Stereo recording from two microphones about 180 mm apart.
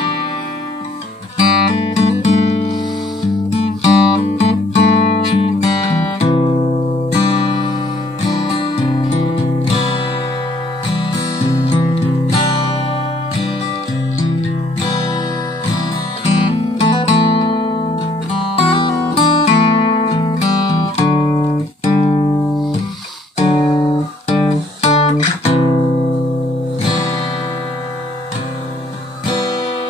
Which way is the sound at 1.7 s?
35° left (ahead or behind).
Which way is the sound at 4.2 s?
35° left (ahead or behind).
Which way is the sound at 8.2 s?
25° left (ahead or behind).